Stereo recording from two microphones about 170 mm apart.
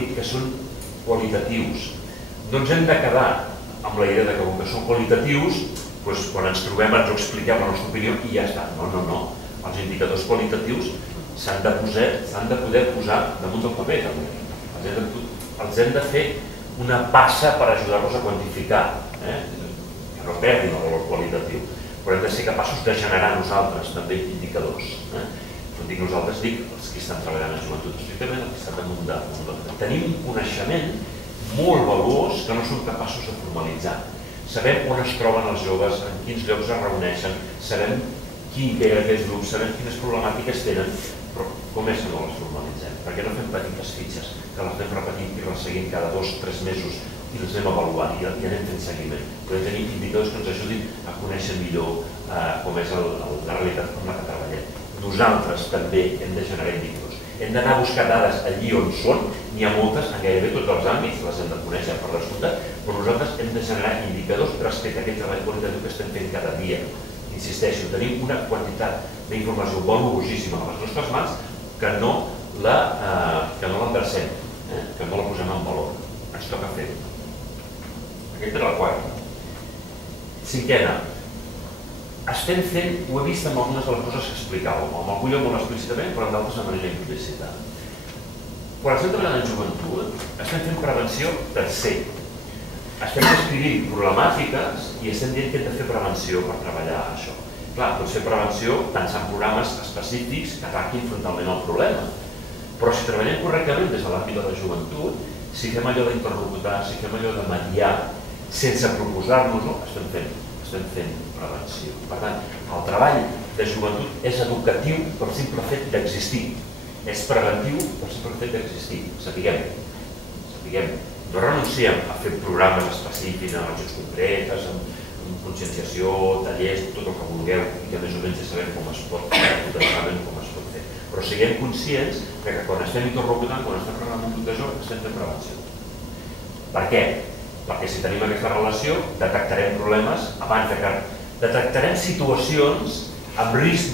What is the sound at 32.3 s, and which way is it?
A man's voice, 5° left (ahead or behind).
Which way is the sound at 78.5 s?
10° left (ahead or behind).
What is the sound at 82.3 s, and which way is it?
Speech, 5° left (ahead or behind).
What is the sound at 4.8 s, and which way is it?
A man's voice, 10° left (ahead or behind).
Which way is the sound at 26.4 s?
5° left (ahead or behind).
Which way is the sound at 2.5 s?
15° left (ahead or behind).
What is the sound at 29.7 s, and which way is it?
Speech, 15° left (ahead or behind).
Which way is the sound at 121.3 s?
10° left (ahead or behind).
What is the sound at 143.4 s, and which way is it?
Speech, 20° left (ahead or behind).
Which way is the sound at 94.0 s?
10° left (ahead or behind).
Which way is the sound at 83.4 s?
15° left (ahead or behind).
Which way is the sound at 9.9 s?
10° left (ahead or behind).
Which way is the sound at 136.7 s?
10° left (ahead or behind).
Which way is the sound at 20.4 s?
15° left (ahead or behind).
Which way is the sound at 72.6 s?
10° left (ahead or behind).